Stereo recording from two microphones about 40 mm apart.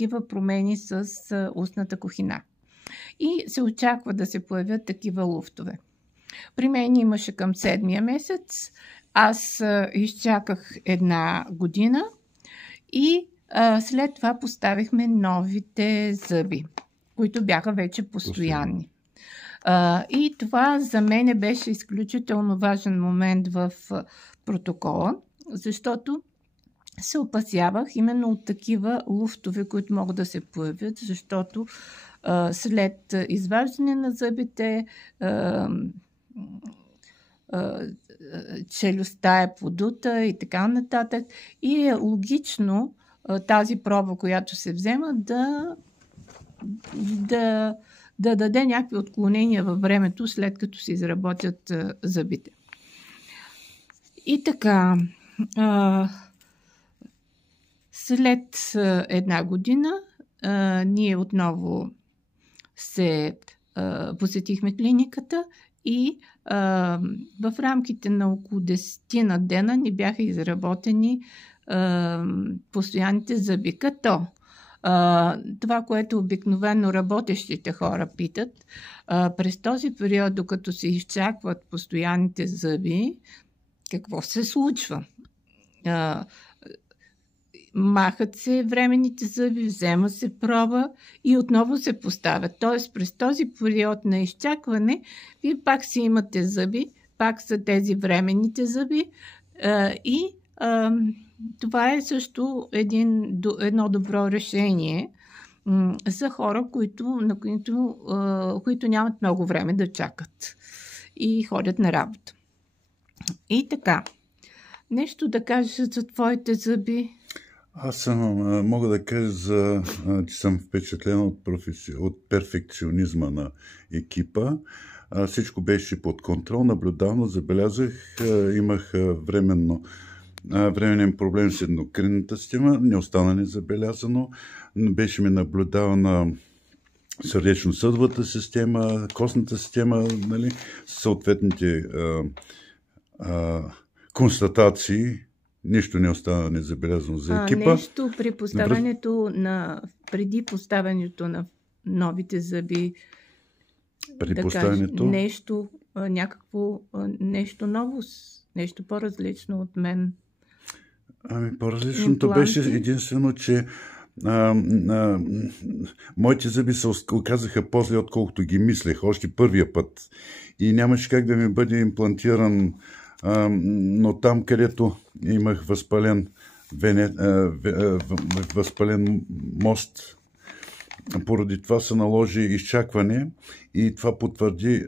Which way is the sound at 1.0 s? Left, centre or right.
Right.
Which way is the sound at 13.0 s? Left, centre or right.
Right.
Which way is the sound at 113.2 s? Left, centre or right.
Centre.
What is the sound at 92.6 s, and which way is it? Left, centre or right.
A woman's voice, right.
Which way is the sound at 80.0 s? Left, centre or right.
Right.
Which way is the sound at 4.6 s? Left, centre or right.
Right.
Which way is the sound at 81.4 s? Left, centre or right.
Centre.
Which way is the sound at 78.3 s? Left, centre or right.
Right.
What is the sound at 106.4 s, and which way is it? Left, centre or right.
A woman's voice, right.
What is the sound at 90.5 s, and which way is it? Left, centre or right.
Speech, right.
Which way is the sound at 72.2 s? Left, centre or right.
Right.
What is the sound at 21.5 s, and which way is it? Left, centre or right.
Speech, right.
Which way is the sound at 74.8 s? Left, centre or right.
Right.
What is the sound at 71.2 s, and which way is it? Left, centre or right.
Speech, right.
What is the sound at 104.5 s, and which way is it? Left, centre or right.
Speech, centre.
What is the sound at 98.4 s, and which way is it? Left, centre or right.
A woman's voice, right.